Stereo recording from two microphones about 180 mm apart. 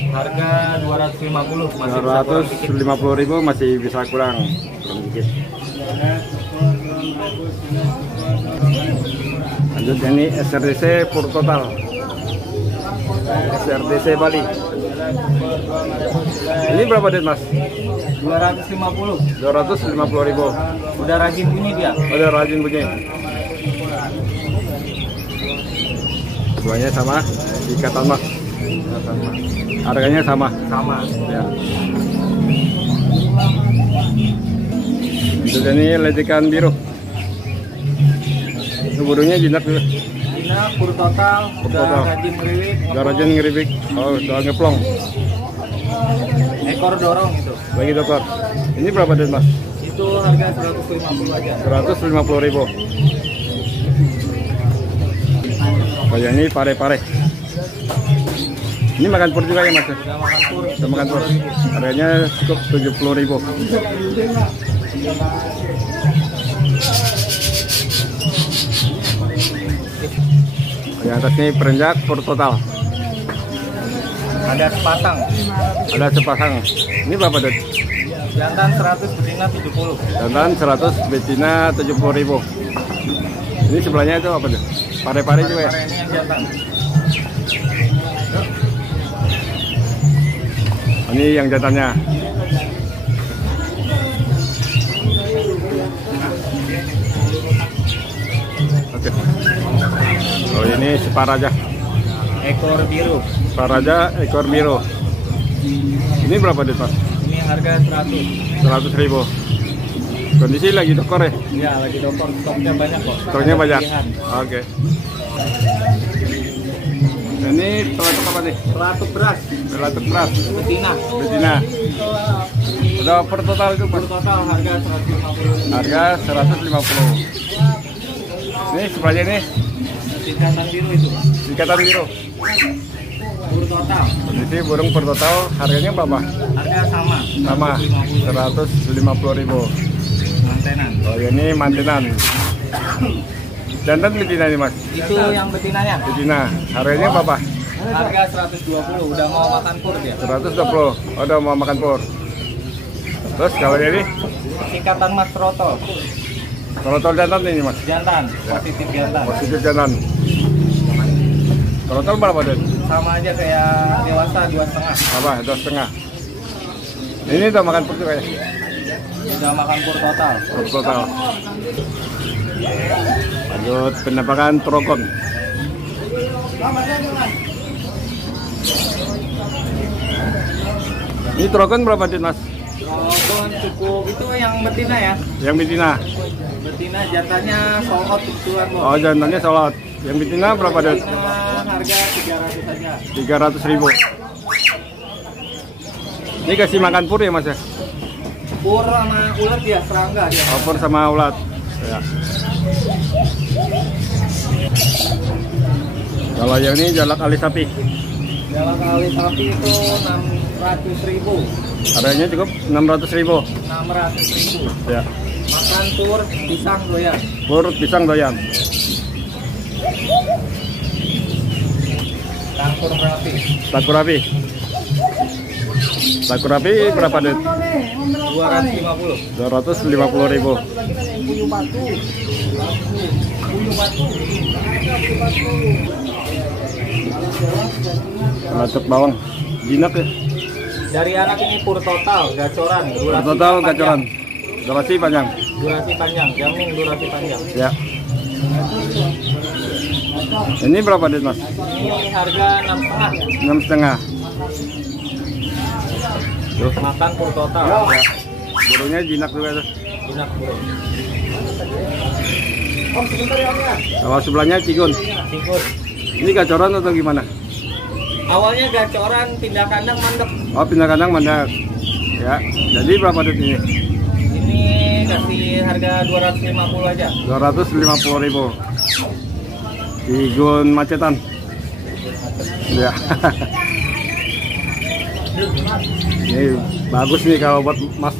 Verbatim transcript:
Harga dua ratus lima puluh, masih dua ratus lima puluh ribu, masih bisa kurang kurang dikit. Lanjut, ini S R D C Pur Total, S R D C Bali. Ini berapa duit mas? dua ratus lima puluh. dua ratus lima puluh ribu. Udah rajin bunyi dia. Udah rajin bunyi. Semuanya sama, ikatan mas. Ikatan mas. Harganya sama. Sama. Ya. Itu ini ledekan biru. Itu burungnya jinak dulu. Jinak, Pur Total. Pur Total. Udah rajin ngeriwik. Udah rajin ngeriwik. Oh, udah ngeplong. Ekor dorong itu. Lagi dokter. Ini berapa duit mas? Itu harga seratus lima puluh aja. seratus lima puluh ribu. Kayak ini pare-pare. Ini makan pur juga ya mas? Sudah makan pur. Sudah makan pur. Harganya cukup tujuh puluh ribu. Yang atas ini perenjak Pur Total. Ada sepasang. Ada sepasang. Ini berapa duit? Jantan seratus, betina tujuh puluh. Jantan seratus, betina tujuh puluh ribu. Ini sebelahnya itu apa tuh? Pare-pare juga ya? Pare ini yang jantan. Ini yang jantannya. Oke. Oh ini Separaja. Ekor biru. Separaja ekor biru. Ini berapa duit mas? Ini harga seratus. Seratus ribu. Kondisi lagi dokor ya? Iya lagi dokor. Stoknya banyak kok. Stoknya banyak. Oke. Ini pelatuk apa nih? Pelatuk beras. Pelatuk beras. Betina. Betina. Udah per total itu Pur Total harga seratus lima puluh. Harga seratus lima puluh. Ini sebelahnya nih? Ikatan biru itu. Ikatan biru. Pur Total. Kondisi burung Pur Total harganya berapa? Harga sama. Sama. seratus lima puluh ribu. Mantenan. Oh ini mantenan. Jantan betina nih mas? Itu yang betinanya. Betina. Harganya berapa? Harga seratus dua puluh. Udah mau makan pur dia. seratus dua puluh. Oh, udah mau makan pur. Terus kalau ini? Ikatan mas trotol. Trotol jantan ini mas? Jantan. Positif jantan. Positif jantan. Trotol berapa duit? Sama aja kayak dewasa dua setengah. Apa? Dua setengah. Ini udah makan pur juga ya? Udah makan Pur Total. Pur Total. Lanjut penampakan Trogon. Ini Trogon berapa duit mas? Trogon cukup, itu yang betina ya? Yang betina. Betina jantannya sold out kebetulan. Oh jantannya sold out. Yang betina berapa duit? Harga tiga ratus saja. tiga ratus ribu. Ini kasih makan pur ya mas ya? Pur sama ulat ya, serangga dia. Oh, pur sama ulat. Ya. Kalau yang ini jalak alis sapi. Jalak alis sapi itu enam ratus ribu. Harganya cukup enam ratus ribu. enam ratus ribu. Ya. Makan pur pisang doyan. Pur pisang doyan. Takur rapi. Takur rapi. Takur rapi berapa duit? dua ratus lima puluh. dua ratus lima puluh ribu. Pelatuk bawang jinak ya? Dari anak ini Pur Total gacoran. Pur Total gacoran. Durasi panjang. Durasi panjang, jamin durasi panjang. Ya. Ini berapa duit mas? Ini harga enam setengah. Enam setengah. Tuh. Makan Pur Total. Ya. Burungnya jinak juga tuh. Jinak burung. Kalau sebelahnya Cigun. Cigun. Ini gacoran atau gimana? Awalnya gacoran, pindah kandang mandek. Oh pindah kandang mandek. Ya. Jadi berapa duit ini? Ini kasih harga dua ratus lima puluh aja. dua ratus lima puluh ribu. Cigun macetan. Ya. Ini bagus nih kalau buat mas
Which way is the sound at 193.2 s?
Centre (ahead or behind).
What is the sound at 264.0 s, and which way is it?
Speech, 5° left (ahead or behind).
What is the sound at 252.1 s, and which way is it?
Speech, 30° right (ahead or behind).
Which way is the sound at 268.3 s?
50° right (ahead or behind).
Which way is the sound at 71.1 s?
5° right (ahead or behind).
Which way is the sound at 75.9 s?
10° right (ahead or behind).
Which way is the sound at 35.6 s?
10° left (ahead or behind).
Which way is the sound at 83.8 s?
5° right (ahead or behind).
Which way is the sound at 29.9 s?
5° right (ahead or behind).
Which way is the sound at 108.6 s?
Centre (ahead or behind).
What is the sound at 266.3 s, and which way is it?
Speech, centre (ahead or behind).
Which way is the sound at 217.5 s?
5° left (ahead or behind).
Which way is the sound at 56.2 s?
5° left (ahead or behind).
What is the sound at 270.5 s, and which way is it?
Speech, centre (ahead or behind).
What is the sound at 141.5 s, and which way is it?
Speech, centre (ahead or behind).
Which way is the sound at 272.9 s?
Centre (ahead or behind).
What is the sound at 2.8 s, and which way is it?
Speech, centre (ahead or behind).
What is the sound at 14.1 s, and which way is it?
Speech, 15° right (ahead or behind).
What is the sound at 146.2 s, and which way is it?
Speech, centre (ahead or behind).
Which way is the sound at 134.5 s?
Centre (ahead or behind).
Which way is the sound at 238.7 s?
Centre (ahead or behind).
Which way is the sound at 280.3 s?
Centre (ahead or behind).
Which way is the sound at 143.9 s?
5° right (ahead or behind).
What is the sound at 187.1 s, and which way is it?
Speech, 55° right (ahead or behind).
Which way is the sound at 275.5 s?
50° right (ahead or behind).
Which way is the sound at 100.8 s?
5° left (ahead or behind).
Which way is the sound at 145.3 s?
15° left (ahead or behind).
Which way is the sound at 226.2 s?
Centre (ahead or behind).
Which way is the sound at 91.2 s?
5° left (ahead or behind).